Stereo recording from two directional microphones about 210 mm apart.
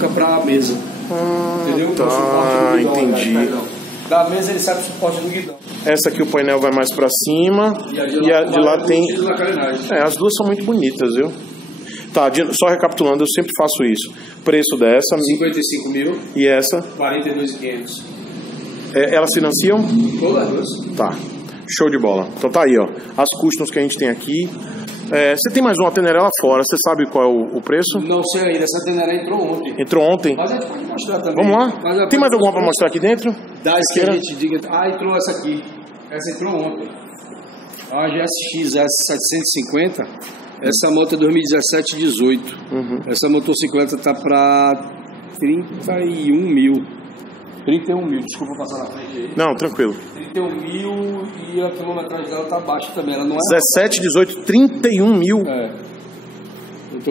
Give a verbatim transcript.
Pra mesa. Ah, entendeu? Tá, entendi. Da mesa ele sabe o suporte do guidão. Essa aqui o painel vai mais pra cima. E a de lá, e a de lá tem. É, as duas são muito bonitas, viu? Tá, só recapitulando, eu sempre faço isso. Preço dessa: cinquenta e cinco mil. E essa? quarenta e dois mil e quinhentos. É, elas financiam? Todas duas. Tá, show de bola. Então tá aí, ó. As customs que a gente tem aqui. É, você tem mais uma Teneré lá fora, você sabe qual é o, o preço? Não sei ainda, essa Teneré entrou ontem. Entrou ontem? Mas a gente pode mostrar também. Vamos lá? Mas tem mais alguma para mostrar aqui dentro? Das que a gente diga. Ah, entrou essa aqui. Essa entrou ontem. A G S X S setecentos e cinquenta. Essa moto é dois mil e dezessete e dezoito. Uhum. Essa motocicleta tá para trinta e um mil. trinta e um mil, desculpa passar na frente aí. Não, tranquilo. trinta e um mil e a quilometragem dela tá baixa também. Ela não é. dezessete, dezoito, trinta e um mil. É.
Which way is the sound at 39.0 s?
50° right (ahead or behind).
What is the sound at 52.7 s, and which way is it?
A man's voice, 20° left (ahead or behind).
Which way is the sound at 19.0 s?
10° left (ahead or behind).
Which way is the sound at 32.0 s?
10° left (ahead or behind).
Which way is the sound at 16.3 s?
5° left (ahead or behind).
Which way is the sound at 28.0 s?
50° right (ahead or behind).